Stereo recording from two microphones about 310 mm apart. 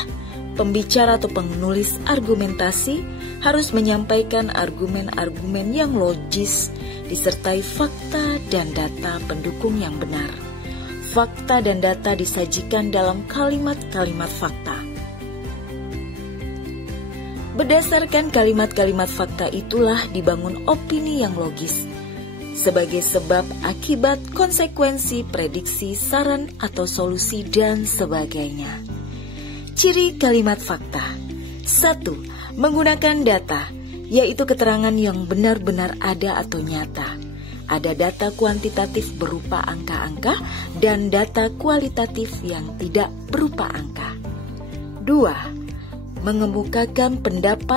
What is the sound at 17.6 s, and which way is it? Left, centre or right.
Speech, centre.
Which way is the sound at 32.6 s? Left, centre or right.
Centre.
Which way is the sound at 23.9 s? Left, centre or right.
Centre.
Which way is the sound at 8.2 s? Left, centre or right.
Centre.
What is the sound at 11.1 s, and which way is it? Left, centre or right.
Speech, centre.